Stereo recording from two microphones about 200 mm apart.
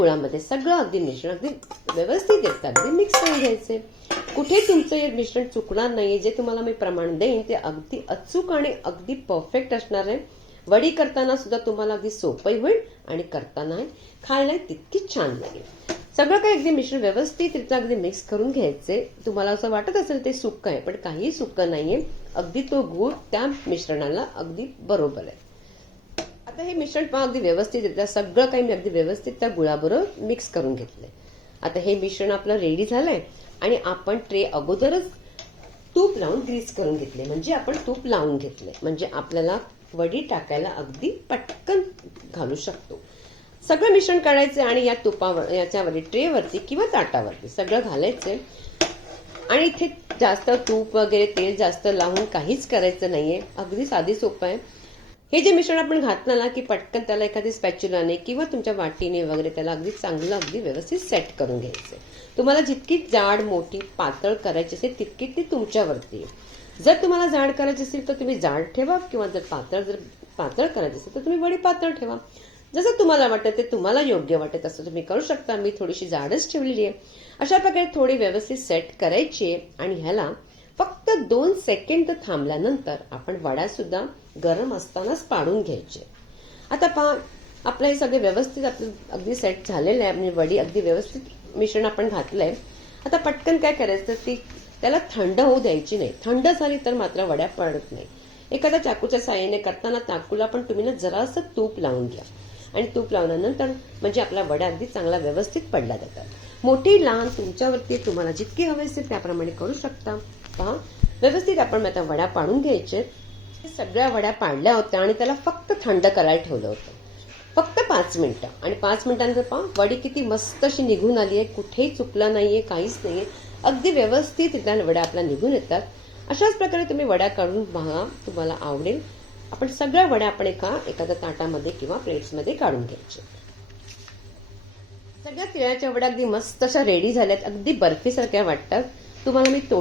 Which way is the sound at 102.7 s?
25° left (ahead or behind).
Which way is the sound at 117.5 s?
25° left (ahead or behind).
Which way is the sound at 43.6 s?
25° left (ahead or behind).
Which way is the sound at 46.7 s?
25° left (ahead or behind).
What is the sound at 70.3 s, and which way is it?
A woman's voice, 25° left (ahead or behind).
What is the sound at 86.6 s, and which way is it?
Speech, 25° left (ahead or behind).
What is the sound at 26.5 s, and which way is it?
A woman's voice, 20° left (ahead or behind).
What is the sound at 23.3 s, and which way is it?
A woman's voice, 25° left (ahead or behind).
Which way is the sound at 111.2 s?
25° left (ahead or behind).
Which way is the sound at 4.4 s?
25° left (ahead or behind).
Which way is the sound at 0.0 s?
25° left (ahead or behind).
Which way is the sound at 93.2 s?
25° left (ahead or behind).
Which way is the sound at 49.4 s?
25° left (ahead or behind).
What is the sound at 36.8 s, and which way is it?
A woman's voice, 35° left (ahead or behind).